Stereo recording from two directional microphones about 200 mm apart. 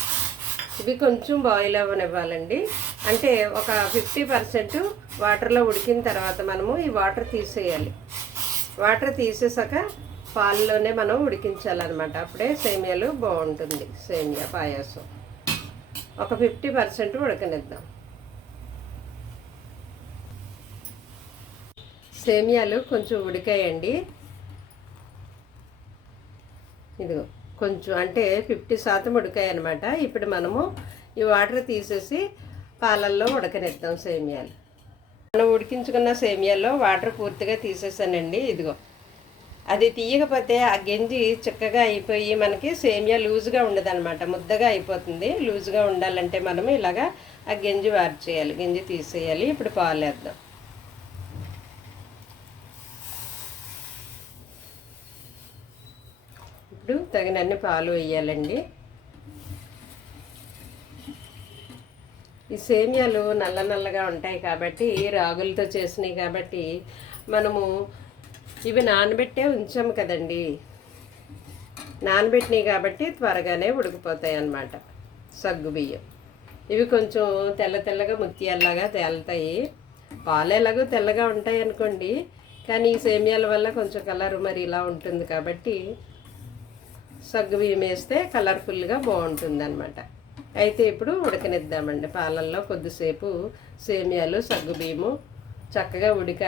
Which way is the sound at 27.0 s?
15° left (ahead or behind).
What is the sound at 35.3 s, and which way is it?
Speech, centre (ahead or behind).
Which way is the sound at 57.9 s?
20° left (ahead or behind).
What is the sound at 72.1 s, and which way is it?
Speech, 15° left (ahead or behind).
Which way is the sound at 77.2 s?
25° left (ahead or behind).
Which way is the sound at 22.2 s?
20° left (ahead or behind).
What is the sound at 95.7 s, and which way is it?
A woman's voice, 20° left (ahead or behind).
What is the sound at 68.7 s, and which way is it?
Speech, 55° left (ahead or behind).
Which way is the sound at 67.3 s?
35° left (ahead or behind).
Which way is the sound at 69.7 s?
20° left (ahead or behind).